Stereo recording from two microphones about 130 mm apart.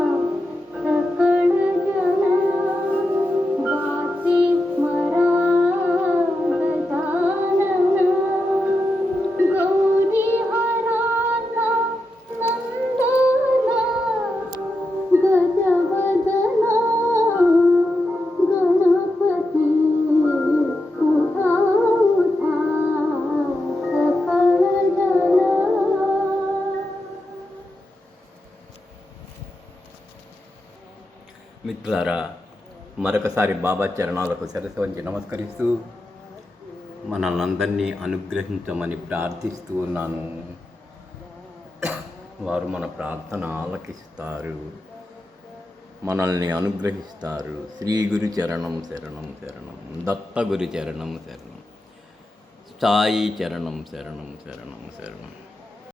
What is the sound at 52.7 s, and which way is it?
Speech, 5° right (ahead or behind).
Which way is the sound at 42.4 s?
5° right (ahead or behind).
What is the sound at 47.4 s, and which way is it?
Speech, 30° right (ahead or behind).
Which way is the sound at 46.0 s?
20° right (ahead or behind).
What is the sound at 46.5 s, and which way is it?
A man's voice, 15° right (ahead or behind).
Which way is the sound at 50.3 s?
5° right (ahead or behind).